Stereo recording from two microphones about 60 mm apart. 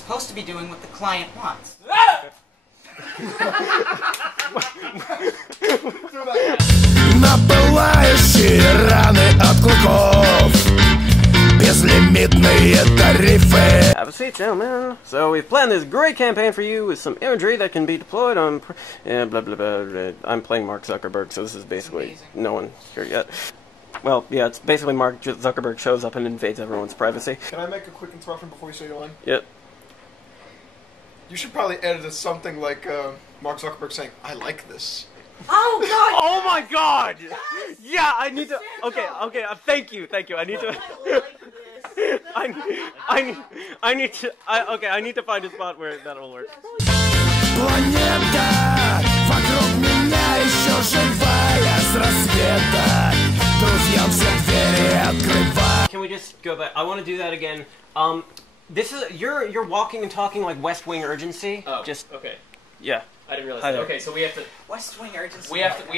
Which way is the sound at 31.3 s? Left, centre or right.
Centre.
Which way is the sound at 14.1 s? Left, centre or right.
Left.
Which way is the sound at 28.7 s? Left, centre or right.
Left.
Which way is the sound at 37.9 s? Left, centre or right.
Left.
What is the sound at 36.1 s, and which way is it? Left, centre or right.
Speech, left.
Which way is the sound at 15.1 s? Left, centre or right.
Left.